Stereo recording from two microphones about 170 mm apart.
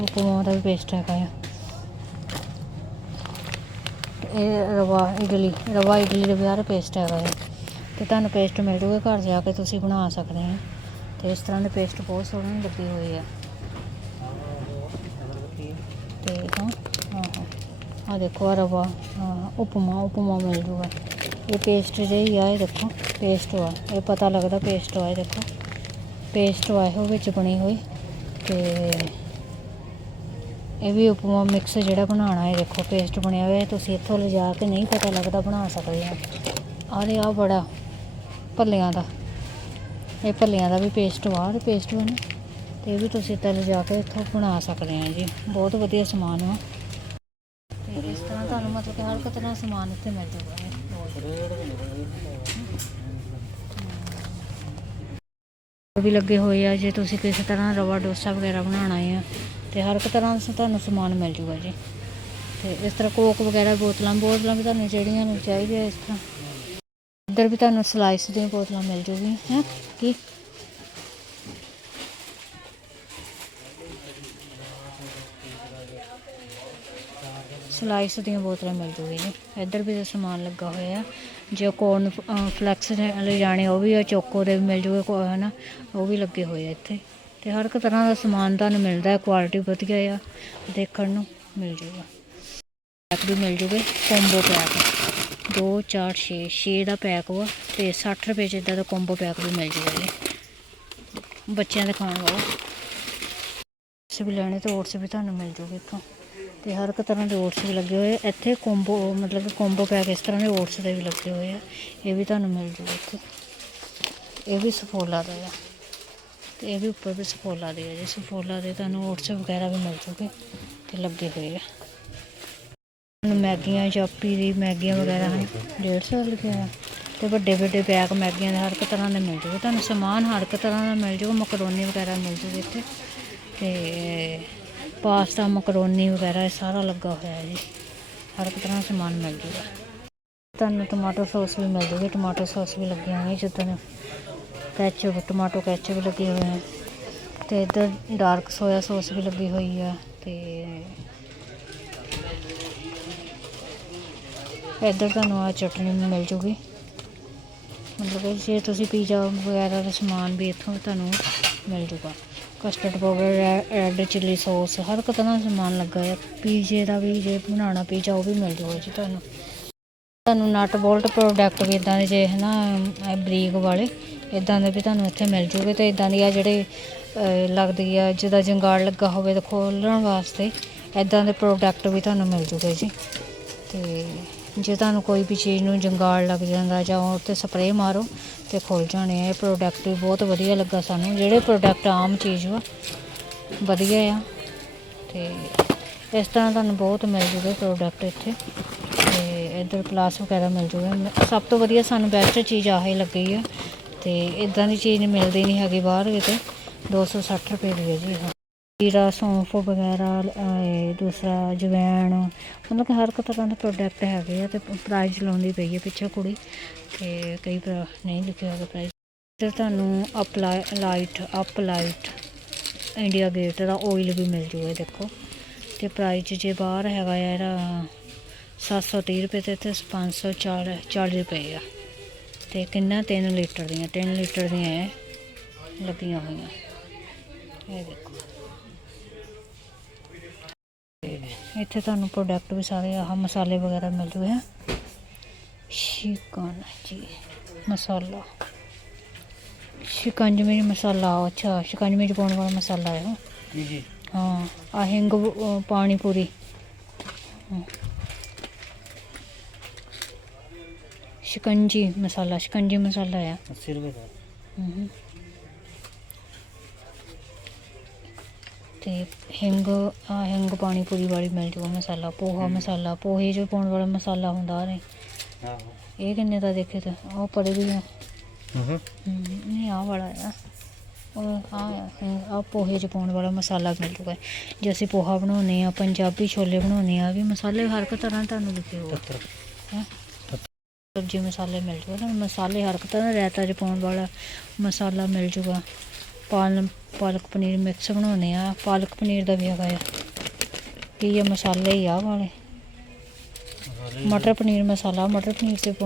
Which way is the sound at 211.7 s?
10° left (ahead or behind).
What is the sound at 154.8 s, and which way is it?
Speech, 10° right (ahead or behind).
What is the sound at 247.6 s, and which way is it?
Speech, 10° left (ahead or behind).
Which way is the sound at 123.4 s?
Centre (ahead or behind).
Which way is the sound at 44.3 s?
30° right (ahead or behind).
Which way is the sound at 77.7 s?
10° left (ahead or behind).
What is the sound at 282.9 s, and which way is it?
Speech, centre (ahead or behind).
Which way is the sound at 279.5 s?
10° left (ahead or behind).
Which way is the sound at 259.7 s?
80° left.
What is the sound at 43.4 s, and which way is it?
Speech, 15° right (ahead or behind).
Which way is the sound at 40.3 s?
5° left (ahead or behind).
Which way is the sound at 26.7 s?
20° right (ahead or behind).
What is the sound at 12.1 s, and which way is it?
Speech, 35° right (ahead or behind).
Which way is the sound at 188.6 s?
Centre (ahead or behind).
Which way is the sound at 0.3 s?
5° right (ahead or behind).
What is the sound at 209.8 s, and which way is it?
Speech, 10° left (ahead or behind).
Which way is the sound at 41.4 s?
20° left (ahead or behind).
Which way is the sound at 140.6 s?
10° left (ahead or behind).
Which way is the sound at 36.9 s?
Centre (ahead or behind).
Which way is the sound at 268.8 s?
5° left (ahead or behind).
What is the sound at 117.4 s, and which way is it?
Speech, 10° right (ahead or behind).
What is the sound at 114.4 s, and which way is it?
Speech, 15° right (ahead or behind).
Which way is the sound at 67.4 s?
5° left (ahead or behind).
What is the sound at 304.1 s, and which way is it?
Speech, centre (ahead or behind).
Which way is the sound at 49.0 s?
25° right (ahead or behind).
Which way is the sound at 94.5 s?
5° right (ahead or behind).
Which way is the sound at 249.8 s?
10° left (ahead or behind).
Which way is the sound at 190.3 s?
15° right (ahead or behind).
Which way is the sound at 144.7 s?
10° left (ahead or behind).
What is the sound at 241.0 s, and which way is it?
Speech, 5° left (ahead or behind).